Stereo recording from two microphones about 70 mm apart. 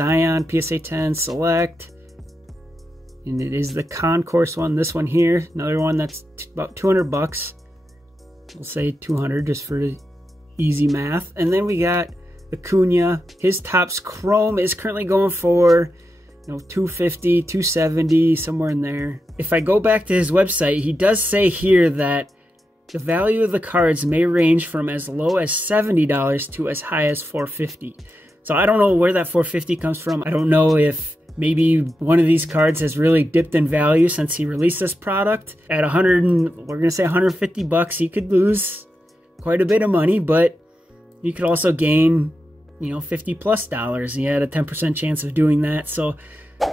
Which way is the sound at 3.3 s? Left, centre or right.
Right.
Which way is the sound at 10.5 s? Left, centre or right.
Right.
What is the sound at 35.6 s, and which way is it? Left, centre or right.
Speech, centre.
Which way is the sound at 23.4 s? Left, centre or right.
Right.